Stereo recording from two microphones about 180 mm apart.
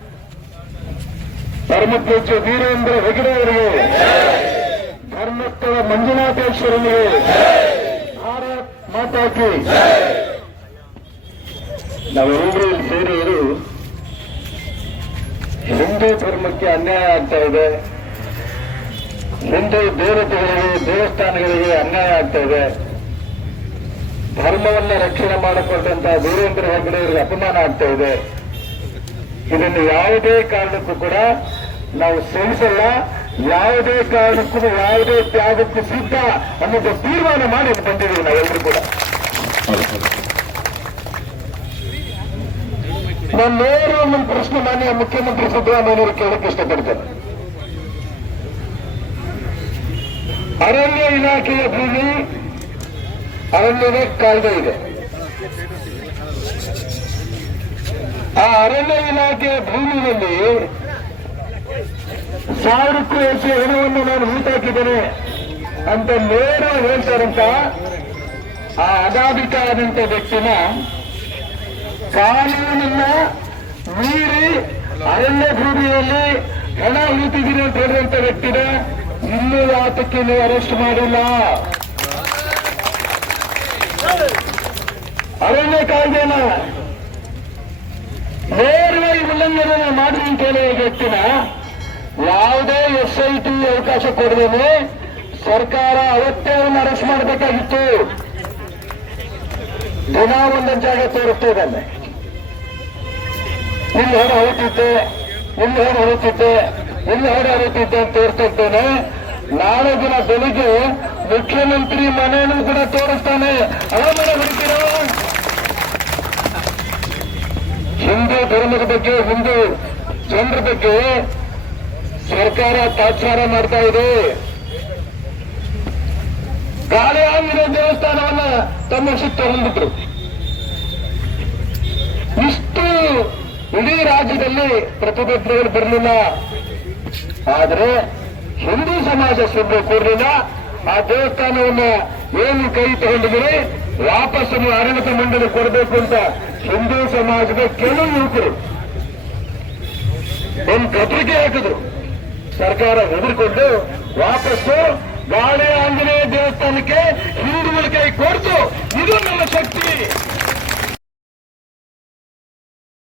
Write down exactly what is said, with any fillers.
ಧರ್ಮಧ್ವಜ ವೀರೇಂದ್ರ ಹೆಗಡೆ ಅವರಿಗೆ, ಧರ್ಮಸ್ಥಳ ಮಂಜುನಾಥೇಶ್ವರನಿಗೆ ಭಾರತ್ ಮಾತಾ ಕಿ. ನಾವೆಲ್ಲರೂ ಇಲ್ಲಿ ಸೇರಿದರು ಹಿಂದೂ ಧರ್ಮಕ್ಕೆ ಅನ್ಯಾಯ ಆಗ್ತಾ ಇದೆ, ಹಿಂದೂ ದೇವತೆಗಳಿಗೆ ದೇವಸ್ಥಾನಗಳಿಗೆ ಅನ್ಯಾಯ ಆಗ್ತಾ ಇದೆ, ಧರ್ಮವನ್ನ ರಕ್ಷಣೆ ಮಾಡಿಕೊಂಡಂತಹ ವೀರೇಂದ್ರ ಹೆಗಡೆ ಅವರಿಗೆ ಅಪಮಾನ ಆಗ್ತಾ ಇದೆ. ಇದನ್ನು ಯಾವುದೇ ಕಾರಣಕ್ಕೂ ಕೂಡ ನಾವು ಸಹಿಸಲ್ಲ, ಯಾವುದೇ ಕಾರಣಕ್ಕೂ ಯಾವುದೇ ತ್ಯಾಗಕ್ಕೂ ಸಿದ್ಧ ಅನ್ನೋದು ತೀರ್ಮಾನ ಮಾಡಿ ಬಂದಿದ್ದೀವಿ ನಾವೆಲ್ಲರೂ ಕೂಡ. ನಾನು ನೇರ ಒಂದು ಪ್ರಶ್ನೆ ಮಾನ್ಯ ಮುಖ್ಯಮಂತ್ರಿ ಸಿದ್ದರಾಮಯ್ಯವರು ಕೇಳಕ್ಕೆ ಇಷ್ಟಪಡ್ತೇನೆ. ಅರಣ್ಯ ಇಲಾಖೆಯ ಭೂಮಿ ಅರಣ್ಯದ ಕಾಯ್ದೆ ಇದೆ. ಆ ಅರಣ್ಯ ಇಲಾಖೆಯ ಭೂಮಿಯಲ್ಲಿ ಸಾವಿರಕ್ಕೂ ಹೆಚ್ಚು ಹಣವನ್ನು ನಾನು ಹೂತಾಕಿದ್ದೇನೆ ಅಂತ ನೇರ ಹೇಳ್ತಾರಂತ ಆ ಅಗಾಧಿಕ ಆದಂತ ವ್ಯಕ್ತಿನ ಕಾನೂನನ್ನ ಮೀರಿ ಅರಣ್ಯ ಭೂಮಿಯಲ್ಲಿ ಹಣ ಹೂತಿದ್ದೀನಿ ಅಂತ ಹೇಳುವಂತ ವ್ಯಕ್ತಿನ ಇನ್ನೂ ಯಾತಕ್ಕೆ ನೀವು ಅರೆಸ್ಟ್ ಮಾಡಿಲ್ಲ? ಅರಣ್ಯ ಕಾಯ್ದೆನ ನೇರವಾಗಿ ಉಲ್ಲಂಘನೆ ಮಾಡಿ ಅಂತ ಹೇಳಿ ವ್ಯಕ್ತಿನ ಯಾವುದೇ ಎಸ್ ಐ ಟಿ ಅವಕಾಶ ಕೊಡದೇನೆ ಸರ್ಕಾರ ಅವತ್ತೇ ಅವನ್ನ ಅರೆಸ್ಟ್ ಮಾಡಬೇಕಾಗಿತ್ತು. ದಿನ ಒಂದೊಂದು ಜಾಗ ತೋರಿಸ್ತಾ ಇದ್ದಾನೆ, ಇಲ್ಲಿ ಹೊರ ಹೊರತಿದ್ದೆ, ಇಲ್ಲಿ ಹೊರ ಹೊರತಿದ್ದೆ, ಇಲ್ಲಿ ಹೊರ ಹೊರತಿದ್ದೆ ಅಂತ ತೋರಿಸ್ತಾ ಇದ್ದೇನೆ. ನಾಳೆ ದಿನ ಬೆಳಿಗ್ಗೆ ಮುಖ್ಯಮಂತ್ರಿ ಮನೆಯನ್ನು ಕೂಡ ತೋರಿಸ್ತಾನೆ. ಅವರ ಮನೆ ಹೊಡಿತೀರ? ಹಿಂದೂ ಧರ್ಮದ ಬಗ್ಗೆ, ಹಿಂದೂ ಜನರ ಬಗ್ಗೆ ಸರ್ಕಾರ ತಾತ್ಸಾರ ಮಾಡ್ತಾ ಇದೆ. ಗಾಳಿ ಆಂಜನೇಯ ದೇವಸ್ಥಾನವನ್ನ ತಮ್ಮ ಸುತ್ತ ಹೊಂದಿದ್ರು. ಇಷ್ಟು ಇಡೀ ರಾಜ್ಯದಲ್ಲಿ ಪ್ರತಿಭಟನೆಗಳು ಬರಲಿಲ್ಲ, ಆದರೆ ಹಿಂದೂ ಸಮಾಜ ಸುಮ್ಮನೆ ಕೂರಲಿಲ್ಲ. ಆ ದೇವಸ್ಥಾನವನ್ನ ಏನು ಕೈ ತಗೊಂಡಿದ್ರೆ ವಾಪಸ್ ನೀವು ಆಡಳಿತ ಮಂಡಳಿ ಕೊಡಬೇಕು ಅಂತ ಹಿಂದೂ ಸಮಾಜದ ಕೆಲವು ಯುವಕರು ಒಂದು ಪತ್ರಿಕೆ ಹಾಕಿದ್ರು. ಸರ್ಕಾರ ಹೆದರ್ಕೊಂಡು ವಾಪಸ್ಸು ಗಾಳಿ ಆಂಜನೇಯ ದೇವಸ್ಥಾನಕ್ಕೆ ಹಿಂದೂಗಳ ಕೈ ಕೊಡ್ತು. ಇದು ನಮ್ಮ ಶಕ್ತಿ.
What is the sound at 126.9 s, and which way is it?
A man's voice, 50° left (ahead or behind).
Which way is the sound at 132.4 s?
55° left (ahead or behind).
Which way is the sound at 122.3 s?
50° left (ahead or behind).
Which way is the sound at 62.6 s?
40° left (ahead or behind).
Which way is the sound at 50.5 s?
50° left (ahead or behind).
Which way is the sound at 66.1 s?
40° left (ahead or behind).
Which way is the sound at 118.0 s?
50° left (ahead or behind).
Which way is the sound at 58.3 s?
50° left (ahead or behind).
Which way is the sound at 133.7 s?
55° left (ahead or behind).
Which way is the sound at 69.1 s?
50° left (ahead or behind).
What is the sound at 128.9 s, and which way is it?
A man's voice, 50° left (ahead or behind).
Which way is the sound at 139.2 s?
50° left (ahead or behind).